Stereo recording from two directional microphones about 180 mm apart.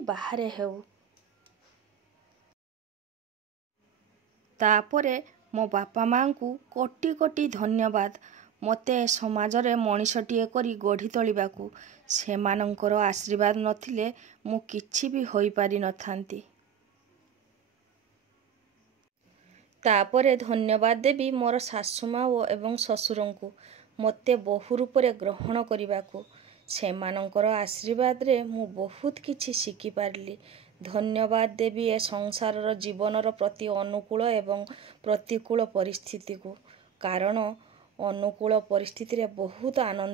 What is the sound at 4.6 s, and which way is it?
Speech, 45° right (ahead or behind).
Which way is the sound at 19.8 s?
35° right (ahead or behind).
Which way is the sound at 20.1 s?
35° right (ahead or behind).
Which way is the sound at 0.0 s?
25° right (ahead or behind).